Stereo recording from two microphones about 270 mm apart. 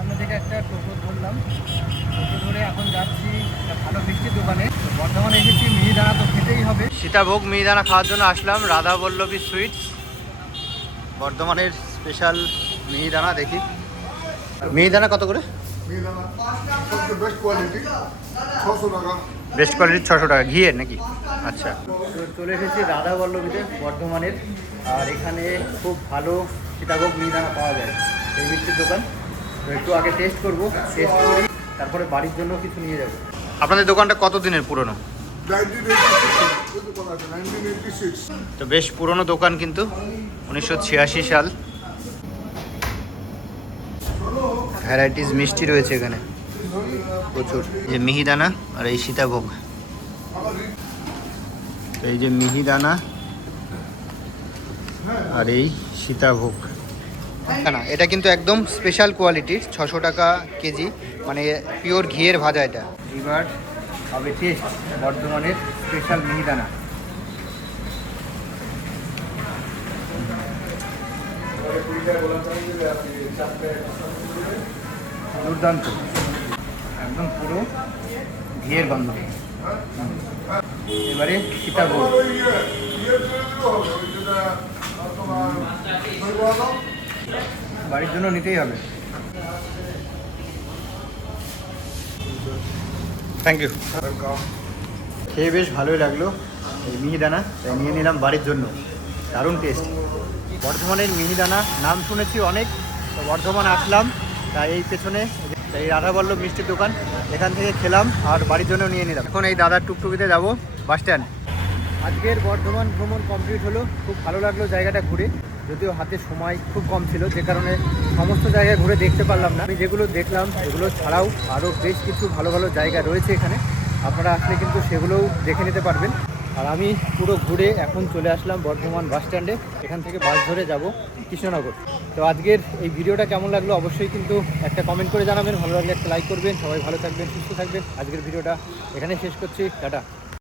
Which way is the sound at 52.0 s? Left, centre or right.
Centre.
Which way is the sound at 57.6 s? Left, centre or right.
Centre.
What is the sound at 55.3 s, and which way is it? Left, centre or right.
Speech, centre.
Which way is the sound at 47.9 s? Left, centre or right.
Centre.